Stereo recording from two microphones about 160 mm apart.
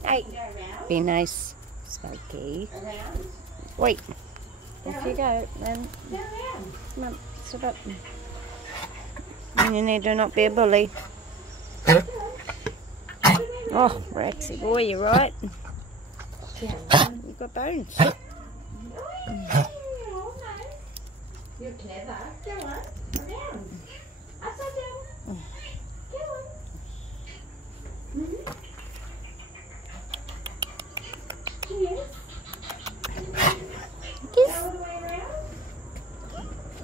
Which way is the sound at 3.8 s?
60° right (ahead or behind).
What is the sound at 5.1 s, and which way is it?
Speech, 60° right (ahead or behind).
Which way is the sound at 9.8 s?
50° right (ahead or behind).